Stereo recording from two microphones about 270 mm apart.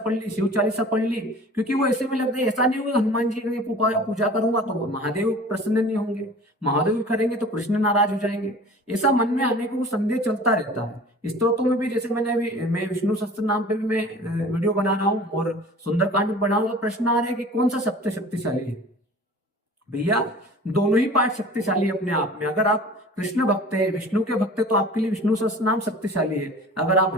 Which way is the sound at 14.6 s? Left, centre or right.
Right.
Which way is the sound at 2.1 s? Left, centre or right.
Right.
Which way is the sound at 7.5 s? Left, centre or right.
Right.